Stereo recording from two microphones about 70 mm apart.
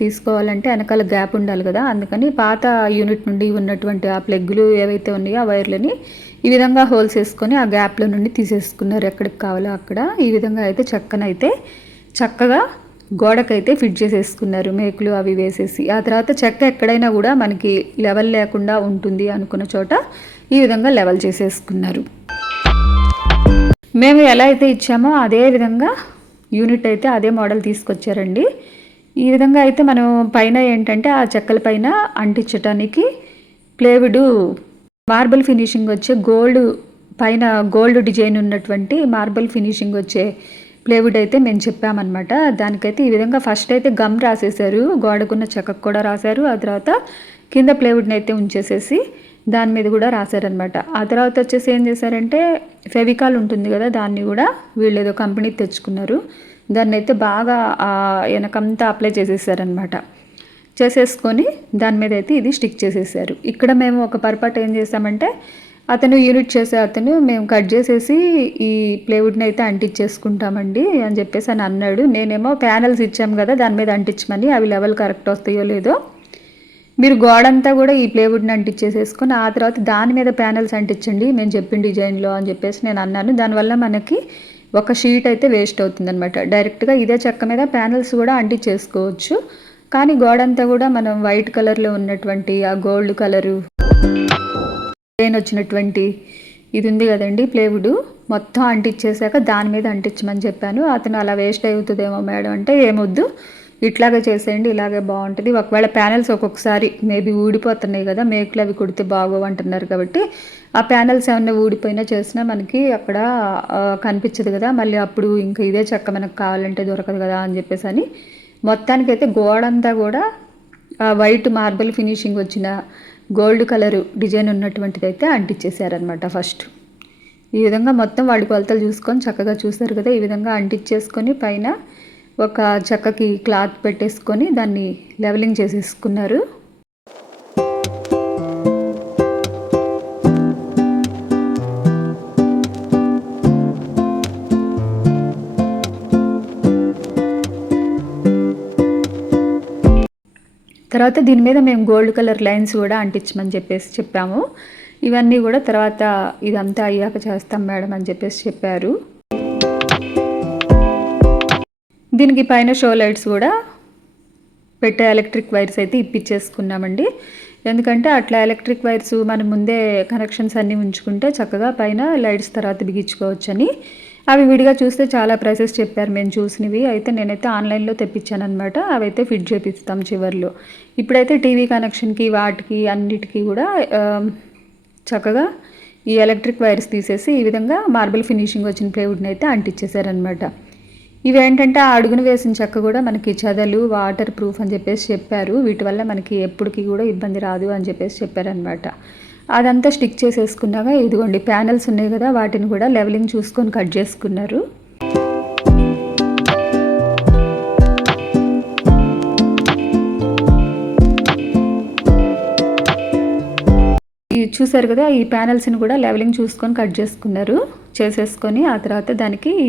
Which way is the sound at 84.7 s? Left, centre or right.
Left.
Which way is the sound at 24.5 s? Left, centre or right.
Left.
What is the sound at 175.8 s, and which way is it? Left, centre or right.
A woman's voice, left.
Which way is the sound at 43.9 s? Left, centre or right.
Left.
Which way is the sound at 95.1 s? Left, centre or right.
Left.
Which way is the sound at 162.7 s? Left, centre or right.
Left.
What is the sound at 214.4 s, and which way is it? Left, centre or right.
Speech, left.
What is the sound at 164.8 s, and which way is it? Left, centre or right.
Speech, left.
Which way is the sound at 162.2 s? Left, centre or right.
Left.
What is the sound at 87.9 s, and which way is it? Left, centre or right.
A woman's voice, left.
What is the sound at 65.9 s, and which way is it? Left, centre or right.
A woman's voice, left.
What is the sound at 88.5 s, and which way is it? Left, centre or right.
A woman's voice, left.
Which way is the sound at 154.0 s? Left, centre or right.
Left.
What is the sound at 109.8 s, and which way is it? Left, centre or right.
A woman's voice, left.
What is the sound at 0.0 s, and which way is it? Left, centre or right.
A woman's voice, left.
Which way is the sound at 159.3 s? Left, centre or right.
Centre.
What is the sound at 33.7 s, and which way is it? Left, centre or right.
A woman's voice, left.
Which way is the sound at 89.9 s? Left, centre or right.
Left.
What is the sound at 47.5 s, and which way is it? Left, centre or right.
A woman's voice, left.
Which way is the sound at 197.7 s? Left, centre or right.
Left.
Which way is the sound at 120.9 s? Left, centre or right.
Left.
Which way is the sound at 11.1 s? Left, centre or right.
Left.